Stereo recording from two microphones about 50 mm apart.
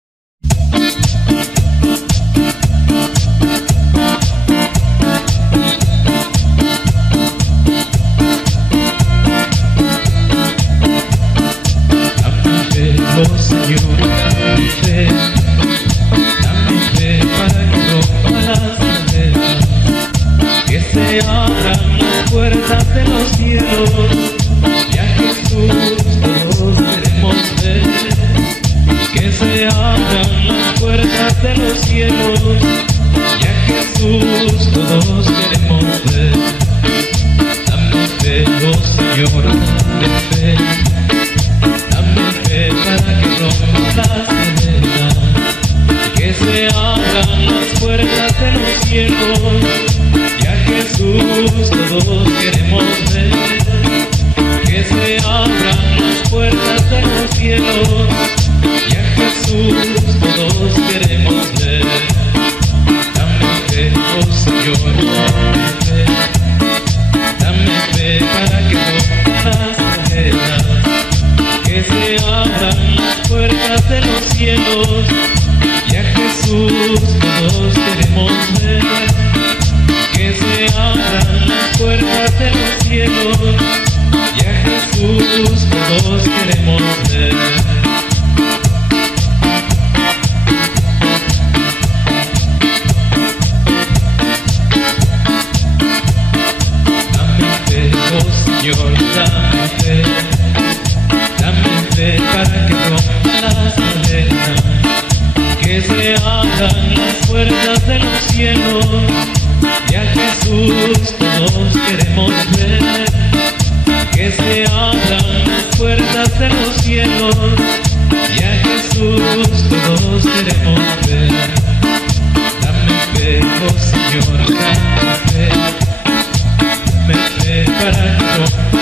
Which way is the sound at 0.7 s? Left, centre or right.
Centre.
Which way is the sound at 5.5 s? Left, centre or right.
Left.